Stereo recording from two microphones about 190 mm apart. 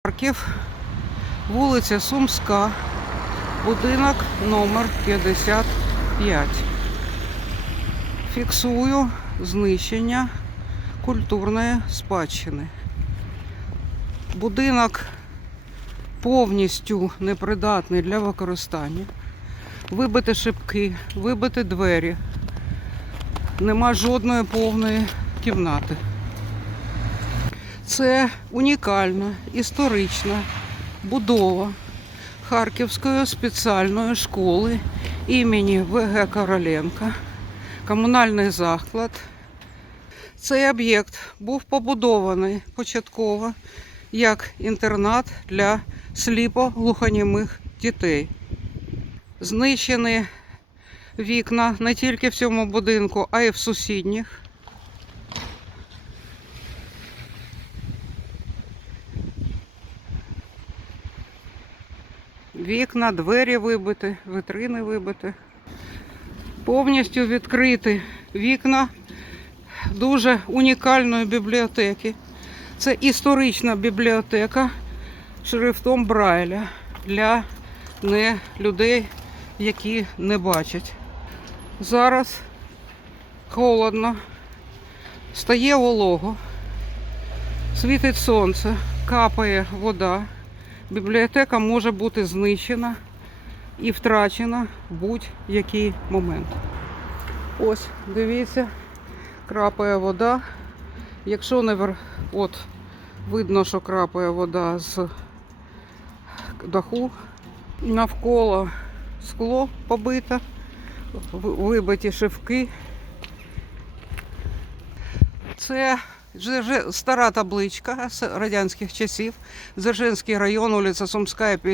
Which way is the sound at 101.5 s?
Centre (ahead or behind).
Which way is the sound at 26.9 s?
55° right (ahead or behind).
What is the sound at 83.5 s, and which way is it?
Speech, 5° right (ahead or behind).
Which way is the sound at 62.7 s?
10° right (ahead or behind).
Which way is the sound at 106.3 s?
5° right (ahead or behind).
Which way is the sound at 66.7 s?
5° right (ahead or behind).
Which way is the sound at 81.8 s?
5° right (ahead or behind).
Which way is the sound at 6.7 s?
30° right (ahead or behind).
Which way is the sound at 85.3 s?
Centre (ahead or behind).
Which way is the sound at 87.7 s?
5° right (ahead or behind).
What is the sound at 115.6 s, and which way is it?
Speech, 5° right (ahead or behind).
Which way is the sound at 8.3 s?
5° right (ahead or behind).